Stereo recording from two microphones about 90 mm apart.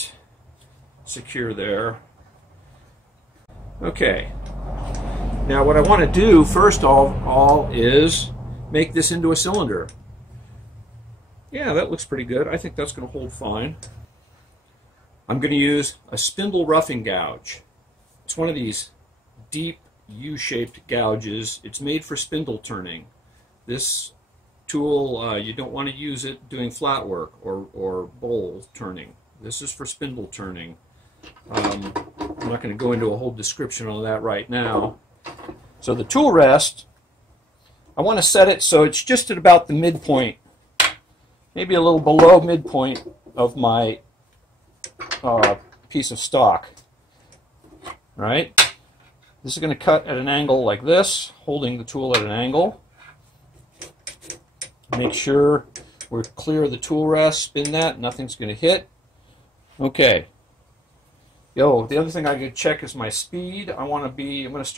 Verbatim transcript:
secure there. Okay. Now what I want to do first of all is make this into a cylinder. Yeah, that looks pretty good. I think that's going to hold fine. I'm going to use a spindle roughing gouge. It's one of these deep U-shaped gouges. It's made for spindle turning. This tool, uh, you don't want to use it doing flat work or, or bowl turning. This is for spindle turning. Um, I'm not going to go into a whole description on that right now. So the tool rest, I want to set it so it's just at about the midpoint, maybe a little below midpoint of my uh, piece of stock. Right? This is going to cut at an angle like this, holding the tool at an angle. Make sure we're clear of the tool rest, spin that, nothing's going to hit. Okay. Yo, the other thing I can check is my speed. I want to be, I'm going to start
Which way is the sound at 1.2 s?
25° left (ahead or behind).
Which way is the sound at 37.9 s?
55° left (ahead or behind).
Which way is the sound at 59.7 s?
90° left.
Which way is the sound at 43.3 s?
50° left (ahead or behind).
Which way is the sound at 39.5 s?
50° left (ahead or behind).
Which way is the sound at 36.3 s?
50° left (ahead or behind).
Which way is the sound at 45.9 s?
45° left (ahead or behind).